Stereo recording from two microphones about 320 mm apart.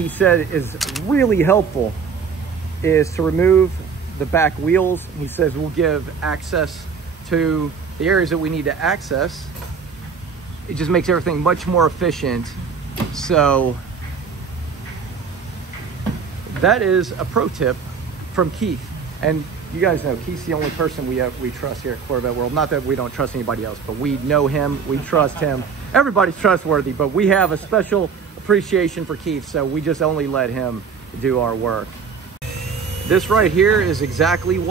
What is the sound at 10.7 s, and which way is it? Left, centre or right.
Speech, centre.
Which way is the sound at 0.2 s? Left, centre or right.
Centre.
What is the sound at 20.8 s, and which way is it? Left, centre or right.
Speech, right.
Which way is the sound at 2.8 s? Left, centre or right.
Centre.